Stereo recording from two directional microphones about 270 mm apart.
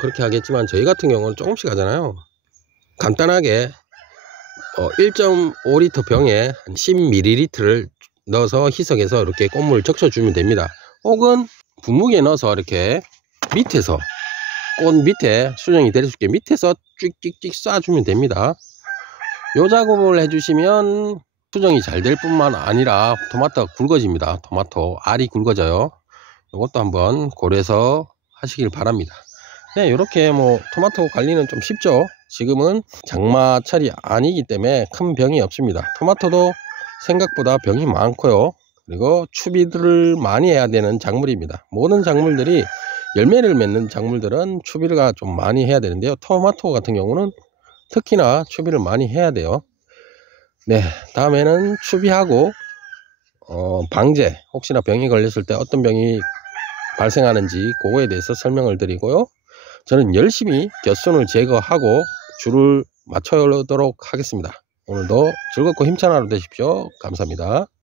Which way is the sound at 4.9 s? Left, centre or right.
Centre.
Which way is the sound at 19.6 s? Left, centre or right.
Centre.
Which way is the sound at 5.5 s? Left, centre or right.
Right.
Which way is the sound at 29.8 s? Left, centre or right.
Right.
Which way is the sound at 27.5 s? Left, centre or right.
Centre.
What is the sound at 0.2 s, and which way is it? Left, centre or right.
Speech, centre.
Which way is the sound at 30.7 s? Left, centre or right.
Right.